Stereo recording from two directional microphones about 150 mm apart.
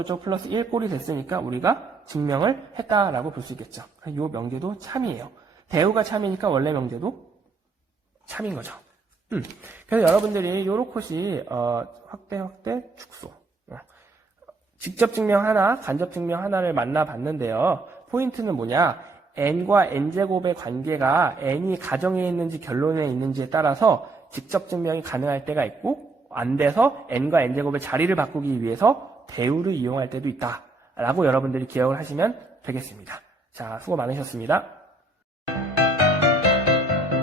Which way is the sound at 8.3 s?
10° right (ahead or behind).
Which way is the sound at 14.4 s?
15° right (ahead or behind).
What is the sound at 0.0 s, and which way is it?
Speech, 30° right (ahead or behind).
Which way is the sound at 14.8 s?
15° right (ahead or behind).